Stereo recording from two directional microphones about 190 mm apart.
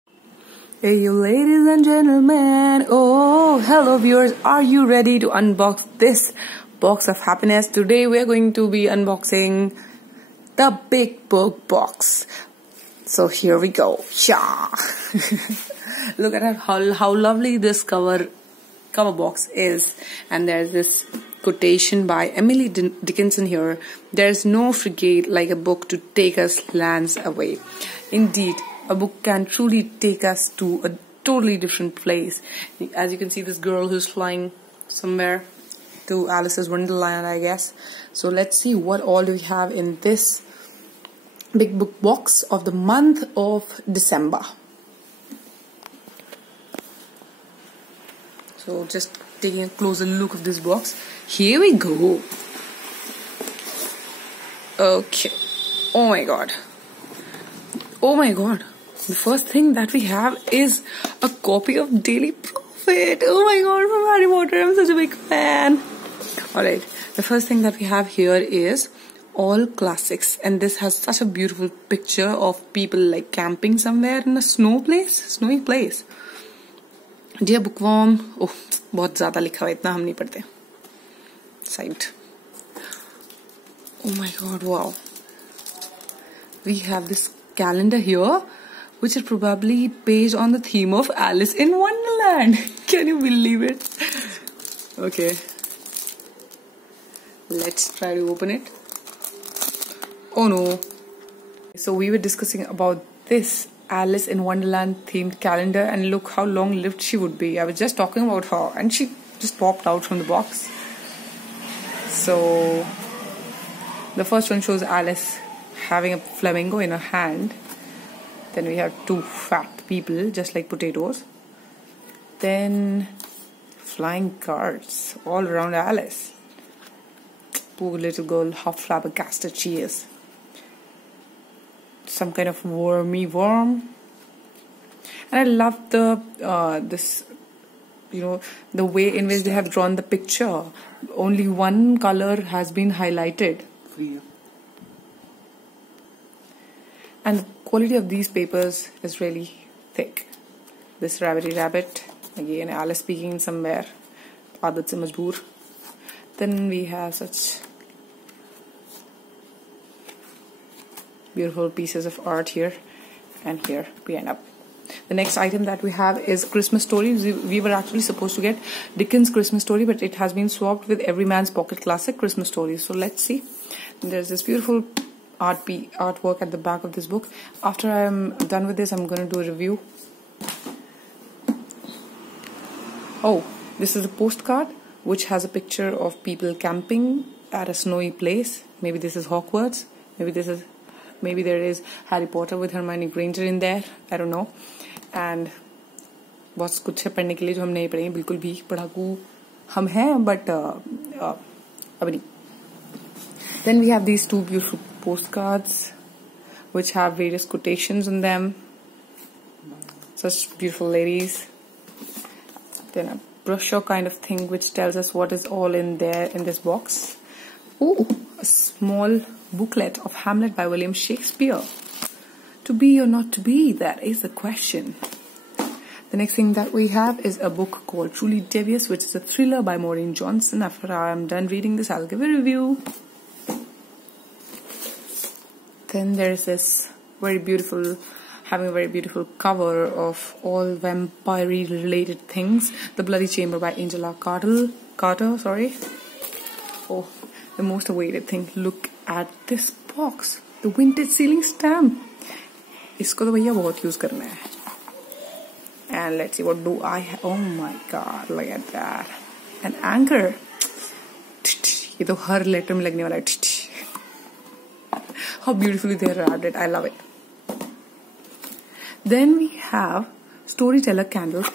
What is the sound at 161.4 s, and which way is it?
Speech, centre (ahead or behind).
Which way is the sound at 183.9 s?
5° right (ahead or behind).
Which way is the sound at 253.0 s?
Centre (ahead or behind).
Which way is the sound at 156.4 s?
5° right (ahead or behind).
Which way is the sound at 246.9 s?
15° left (ahead or behind).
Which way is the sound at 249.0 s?
5° right (ahead or behind).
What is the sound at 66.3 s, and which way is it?
Speech, 10° left (ahead or behind).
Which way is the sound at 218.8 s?
10° right (ahead or behind).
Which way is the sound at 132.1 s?
Centre (ahead or behind).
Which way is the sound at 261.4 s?
5° right (ahead or behind).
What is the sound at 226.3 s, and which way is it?
Speech, 10° left (ahead or behind).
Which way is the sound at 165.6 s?
15° left (ahead or behind).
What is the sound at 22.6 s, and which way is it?
A woman's voice, centre (ahead or behind).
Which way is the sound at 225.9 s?
5° left (ahead or behind).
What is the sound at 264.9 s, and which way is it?
Speech, centre (ahead or behind).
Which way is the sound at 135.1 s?
Centre (ahead or behind).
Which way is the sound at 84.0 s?
Centre (ahead or behind).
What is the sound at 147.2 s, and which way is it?
Speech, 5° right (ahead or behind).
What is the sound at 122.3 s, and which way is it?
Speech, centre (ahead or behind).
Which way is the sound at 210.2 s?
5° right (ahead or behind).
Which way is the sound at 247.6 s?
10° right (ahead or behind).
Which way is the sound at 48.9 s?
20° right (ahead or behind).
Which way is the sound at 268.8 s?
5° right (ahead or behind).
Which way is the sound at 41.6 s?
20° right (ahead or behind).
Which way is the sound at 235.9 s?
Centre (ahead or behind).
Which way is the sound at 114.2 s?
Centre (ahead or behind).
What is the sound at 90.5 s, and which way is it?
Speech, 5° right (ahead or behind).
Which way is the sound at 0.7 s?
15° right (ahead or behind).